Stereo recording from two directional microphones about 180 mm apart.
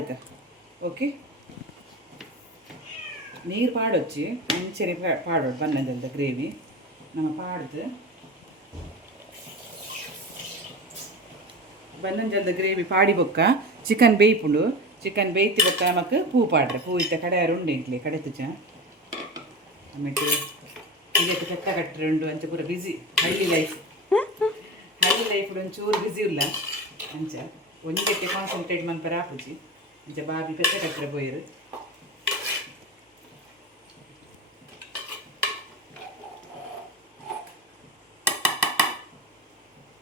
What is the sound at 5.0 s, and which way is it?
Speech, 80° right.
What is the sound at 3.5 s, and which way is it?
Speech, 75° right (ahead or behind).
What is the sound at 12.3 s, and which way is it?
Speech, 75° right (ahead or behind).